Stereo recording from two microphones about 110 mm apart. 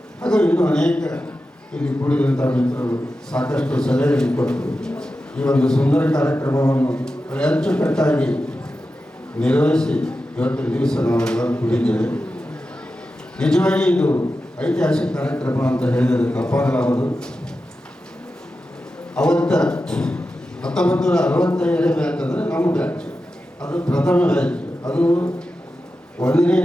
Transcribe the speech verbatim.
ಹಾಗೂ ಇದು ಅನೇಕ ಇಲ್ಲಿ ಕೂಡಿದಂಥ ಮಿತ್ರರು ಸಾಕಷ್ಟು ಸಲಹೆ ಕೊಟ್ಟು ಈ ಒಂದು ಸುಂದರ ಕಾರ್ಯಕ್ರಮವನ್ನು ಅಚ್ಚುಕಟ್ಟಾಗಿ ನಿರ್ವಹಿಸಿ ಇವತ್ತಿನ ದಿವಸ ನಾವೆಲ್ಲರೂ ಕೂಡಿದ್ದೇವೆ. ನಿಜವಾಗಿ ಇದು ಐತಿಹಾಸಿಕ ಕಾರ್ಯಕ್ರಮ ಅಂತ ಹೇಳಿದರೆ ತಪ್ಪಾಗಲಾರದು. ಅವತ್ತ ಹತ್ತೊಂಬತ್ತು ನೂರ ಅರವತ್ತೈದನೇ ಬ್ಯಾಚ್ ಅಂದರೆ ನಮ್ಮ ಬ್ಯಾಚ್, ಅದು ಪ್ರಥಮ ಬ್ಯಾಚ್, ಅದು ಒಂದನೇ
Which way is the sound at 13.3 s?
10° left (ahead or behind).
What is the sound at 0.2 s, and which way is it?
A man's voice, 10° left (ahead or behind).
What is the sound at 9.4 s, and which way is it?
A man's voice, 10° left (ahead or behind).